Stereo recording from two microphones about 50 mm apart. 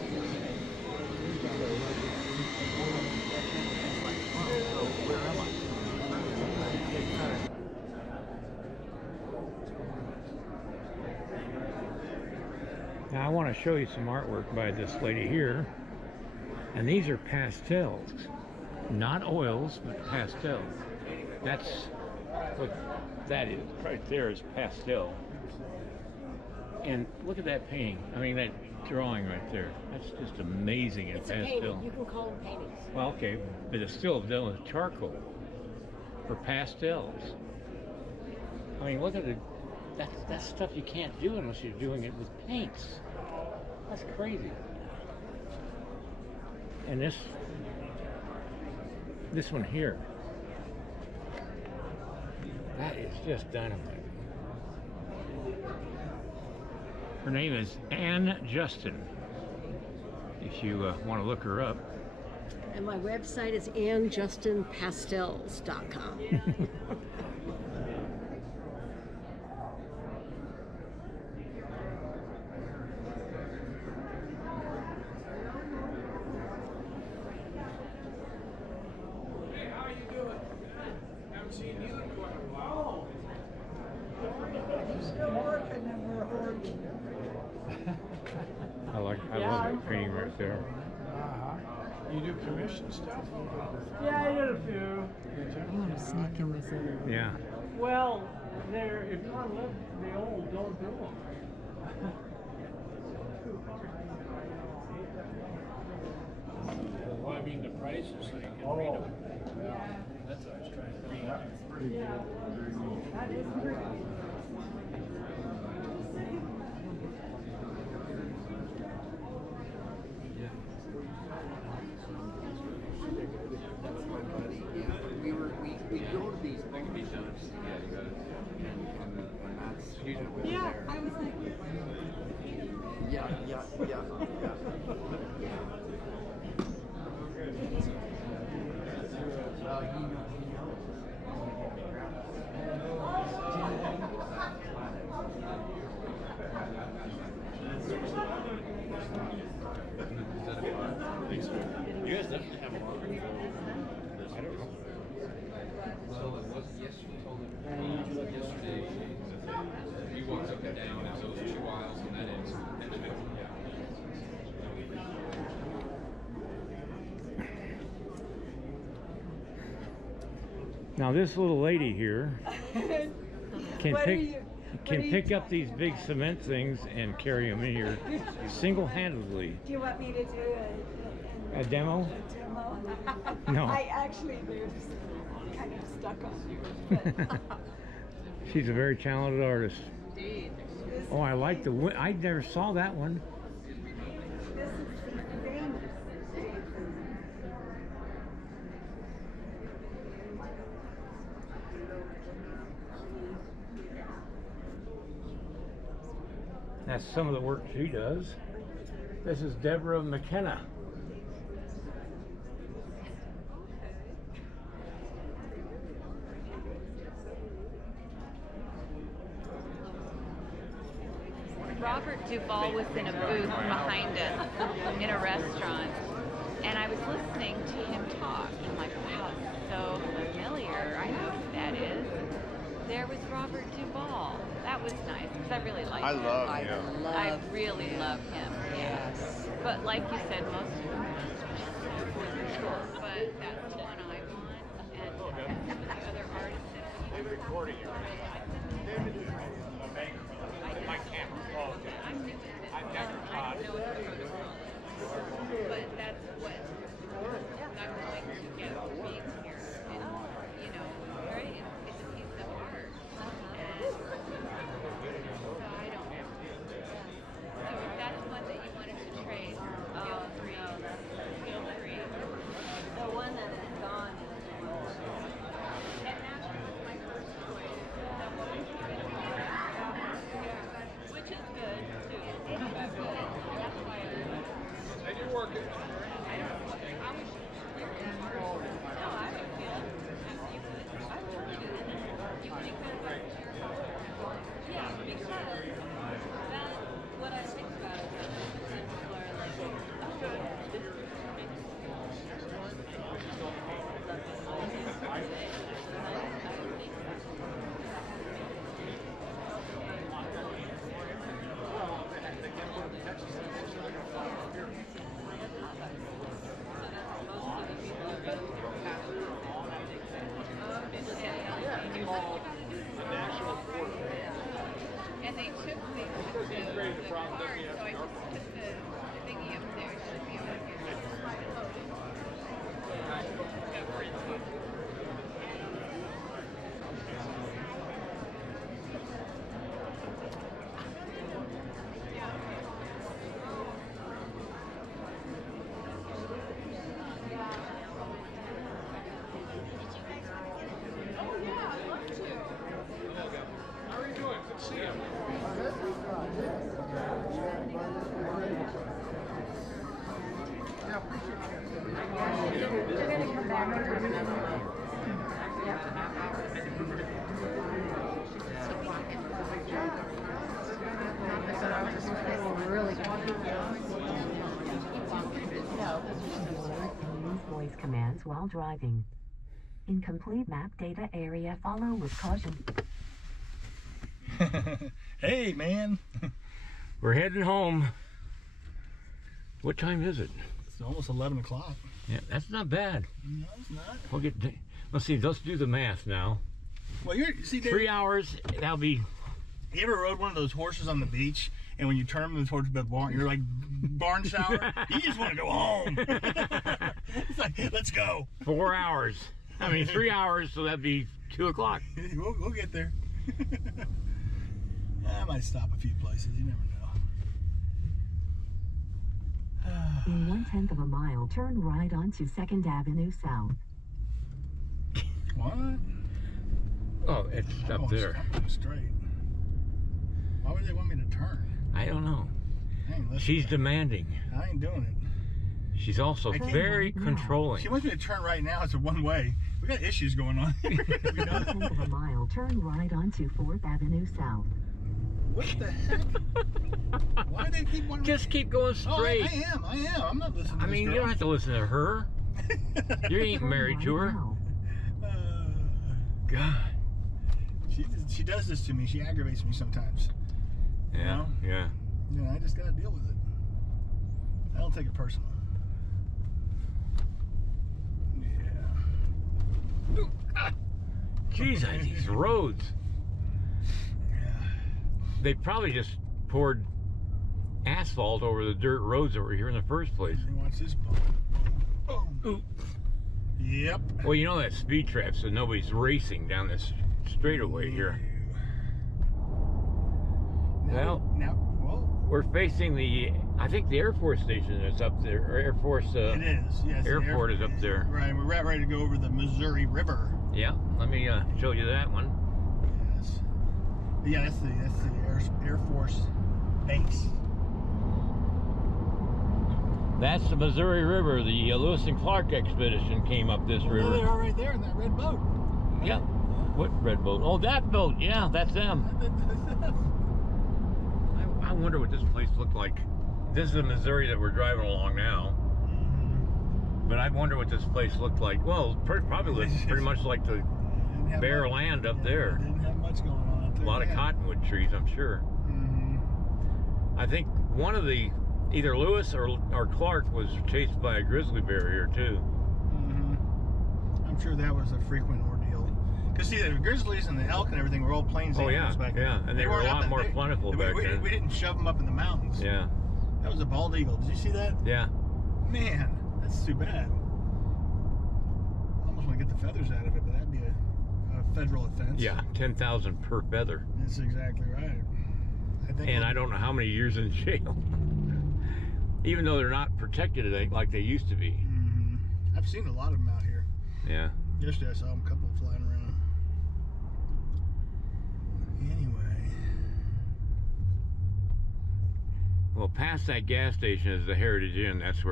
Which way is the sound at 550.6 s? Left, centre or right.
Right.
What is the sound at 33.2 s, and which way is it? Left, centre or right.
A man's voice, right.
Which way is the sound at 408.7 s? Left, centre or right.
Right.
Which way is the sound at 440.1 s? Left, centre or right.
Right.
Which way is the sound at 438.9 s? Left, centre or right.
Right.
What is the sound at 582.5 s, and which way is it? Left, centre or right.
Speech, right.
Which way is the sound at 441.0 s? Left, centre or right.
Right.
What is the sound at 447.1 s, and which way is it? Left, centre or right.
Speech, right.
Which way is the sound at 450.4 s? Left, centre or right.
Right.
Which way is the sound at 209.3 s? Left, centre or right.
Right.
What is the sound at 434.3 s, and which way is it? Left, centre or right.
A man's voice, right.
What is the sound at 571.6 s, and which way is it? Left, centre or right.
Rumble, centre.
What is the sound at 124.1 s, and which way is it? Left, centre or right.
Chatter, right.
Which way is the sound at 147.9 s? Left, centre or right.
Right.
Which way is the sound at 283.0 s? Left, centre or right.
Centre.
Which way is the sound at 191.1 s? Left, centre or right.
Right.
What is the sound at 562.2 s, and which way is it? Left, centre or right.
Speech, right.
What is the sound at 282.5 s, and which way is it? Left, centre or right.
Chatter, right.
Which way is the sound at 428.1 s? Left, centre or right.
Right.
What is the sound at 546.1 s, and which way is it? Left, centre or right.
Speech, right.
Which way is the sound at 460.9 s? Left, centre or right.
Right.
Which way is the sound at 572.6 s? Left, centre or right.
Centre.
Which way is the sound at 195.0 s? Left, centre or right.
Centre.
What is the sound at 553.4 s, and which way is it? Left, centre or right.
Speech, right.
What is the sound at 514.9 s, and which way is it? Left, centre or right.
Vehicle, centre.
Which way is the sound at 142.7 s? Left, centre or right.
Right.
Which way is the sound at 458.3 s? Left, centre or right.
Right.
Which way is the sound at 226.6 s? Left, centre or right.
Centre.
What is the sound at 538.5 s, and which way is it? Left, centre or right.
Speech, right.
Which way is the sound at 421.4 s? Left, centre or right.
Right.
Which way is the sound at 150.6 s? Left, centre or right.
Right.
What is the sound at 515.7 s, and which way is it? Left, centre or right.
Speech, centre.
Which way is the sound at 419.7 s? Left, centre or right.
Right.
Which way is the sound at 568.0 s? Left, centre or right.
Right.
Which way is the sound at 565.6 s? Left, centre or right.
Right.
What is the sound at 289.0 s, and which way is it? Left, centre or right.
Chatter, right.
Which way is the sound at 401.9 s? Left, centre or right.
Right.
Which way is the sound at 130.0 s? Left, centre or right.
Centre.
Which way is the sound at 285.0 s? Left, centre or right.
Centre.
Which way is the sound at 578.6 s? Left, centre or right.
Centre.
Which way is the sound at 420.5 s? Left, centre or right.
Centre.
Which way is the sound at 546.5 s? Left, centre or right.
Right.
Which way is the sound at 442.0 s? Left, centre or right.
Centre.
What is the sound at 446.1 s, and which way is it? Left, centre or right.
Vehicle, right.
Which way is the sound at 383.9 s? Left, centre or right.
Centre.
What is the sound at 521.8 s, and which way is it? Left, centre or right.
Speech, right.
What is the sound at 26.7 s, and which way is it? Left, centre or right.
A man's voice, right.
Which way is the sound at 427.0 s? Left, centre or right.
Centre.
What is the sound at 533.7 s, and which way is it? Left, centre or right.
Speech, right.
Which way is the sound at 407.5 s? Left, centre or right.
Right.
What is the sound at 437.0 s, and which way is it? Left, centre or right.
A man's voice, right.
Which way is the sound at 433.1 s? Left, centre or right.
Right.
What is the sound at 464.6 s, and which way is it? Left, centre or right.
Speech, right.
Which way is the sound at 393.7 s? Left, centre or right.
Right.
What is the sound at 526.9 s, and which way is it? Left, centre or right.
Speech, right.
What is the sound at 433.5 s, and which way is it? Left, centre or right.
A man's voice, right.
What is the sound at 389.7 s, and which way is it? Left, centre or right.
Speech, right.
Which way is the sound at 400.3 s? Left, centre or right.
Right.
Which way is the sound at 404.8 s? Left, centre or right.
Right.